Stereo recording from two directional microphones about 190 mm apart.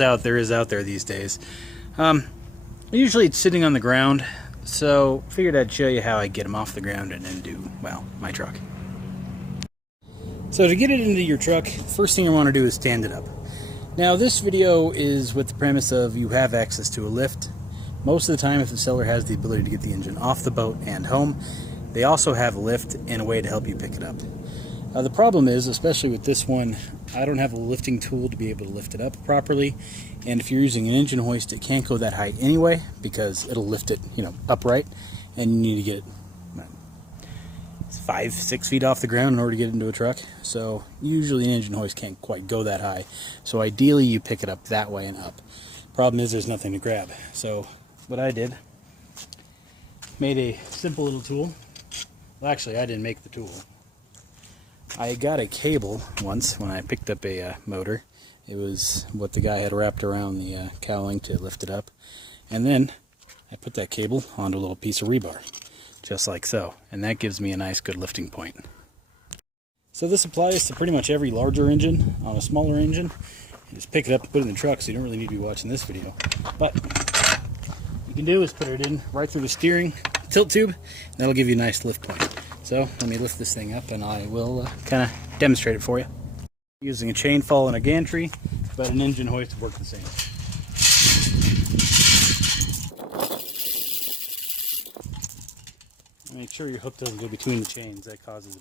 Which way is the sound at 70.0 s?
40° right (ahead or behind).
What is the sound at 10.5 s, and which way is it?
Speech, 35° right (ahead or behind).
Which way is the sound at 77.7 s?
20° right (ahead or behind).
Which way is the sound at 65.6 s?
15° right (ahead or behind).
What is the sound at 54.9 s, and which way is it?
Speech, 15° right (ahead or behind).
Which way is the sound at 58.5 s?
25° right (ahead or behind).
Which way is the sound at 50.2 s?
45° left (ahead or behind).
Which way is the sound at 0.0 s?
Centre (ahead or behind).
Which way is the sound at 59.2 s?
30° right (ahead or behind).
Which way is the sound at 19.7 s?
15° right (ahead or behind).